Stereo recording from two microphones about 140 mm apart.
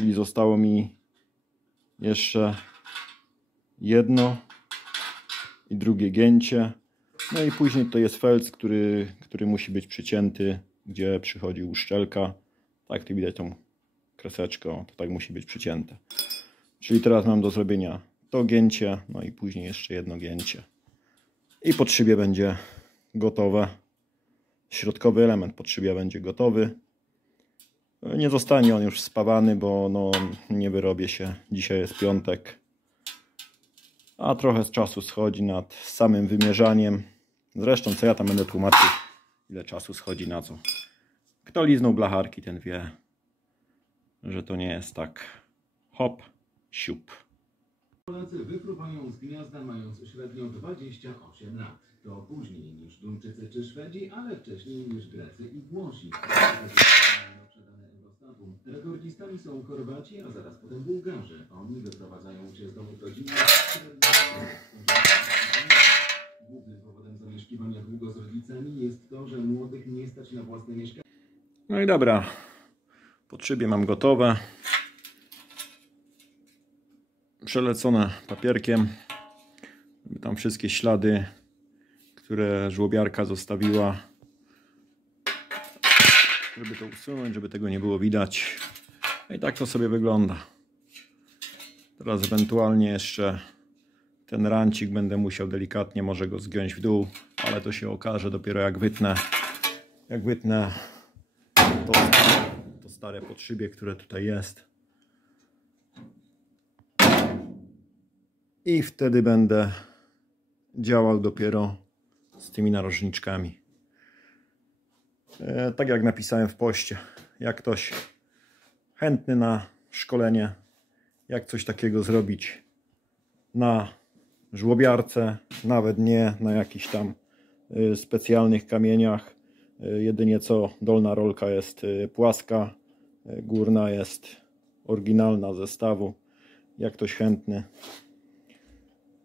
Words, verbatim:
I zostało mi jeszcze jedno i drugie gięcie. No i później to jest felc, który, który musi być przycięty, gdzie przychodzi uszczelka. Tak, tu widać tą kreseczkę, to tak musi być przycięte. Czyli teraz mam do zrobienia to gięcie, no i później jeszcze jedno gięcie. I pod szybie będzie gotowe. Środkowy element pod szybie będzie gotowy. Nie zostanie on już spawany, bo no, nie wyrobię się. Dzisiaj jest piątek. A trochę z czasu schodzi nad samym wymierzaniem. Zresztą co ja tam będę tłumaczył, ile czasu schodzi na co. Kto liznął blacharki, ten wie, że to nie jest tak hop, siup. Polacy wypróbują z gniazda mając średnio dwadzieścia osiem lat. To później niż Duńczycy czy Szwedzi, ale wcześniej niż Grecy i Włosi. Rekordzistami są Chorwaci, a zaraz potem Bułgarzy. Oni wyprowadzają się z domów rodzinnych. Głównym powodem zamieszkiwania długo z rodzicami jest to, że młodych nie stać na własne mieszkanie. No i dobra, pod szybie mam gotowe. Przelecone papierkiem, żeby tam wszystkie ślady, które żłobiarka zostawiła, żeby to usunąć, żeby tego nie było widać. I tak to sobie wygląda. Teraz ewentualnie jeszcze ten rancik będę musiał delikatnie może go zgiąć w dół, ale to się okaże dopiero jak wytnę, jak wytnę to, to stare podszybie, które tutaj jest. I wtedy będę działał dopiero z tymi narożniczkami. E, tak jak napisałem w poście, jak ktoś chętny na szkolenie, jak coś takiego zrobić na żłobiarce, nawet nie na jakichś tam y, specjalnych kamieniach, y, jedynie co dolna rolka jest y, płaska, y, górna jest oryginalna zestawu. Jak ktoś chętny,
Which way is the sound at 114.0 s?
30° left (ahead or behind).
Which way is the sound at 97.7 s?
Centre (ahead or behind).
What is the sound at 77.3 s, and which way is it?
Speech, centre (ahead or behind).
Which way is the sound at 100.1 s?
20° left (ahead or behind).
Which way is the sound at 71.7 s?
15° left (ahead or behind).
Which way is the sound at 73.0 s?
5° right (ahead or behind).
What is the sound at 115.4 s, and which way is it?
Speech, 30° left (ahead or behind).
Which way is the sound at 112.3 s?
10° left (ahead or behind).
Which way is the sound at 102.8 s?
15° left (ahead or behind).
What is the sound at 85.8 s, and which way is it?
Speech, 5° left (ahead or behind).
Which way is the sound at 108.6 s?
20° left (ahead or behind).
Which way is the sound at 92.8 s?
Centre (ahead or behind).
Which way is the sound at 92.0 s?
Centre (ahead or behind).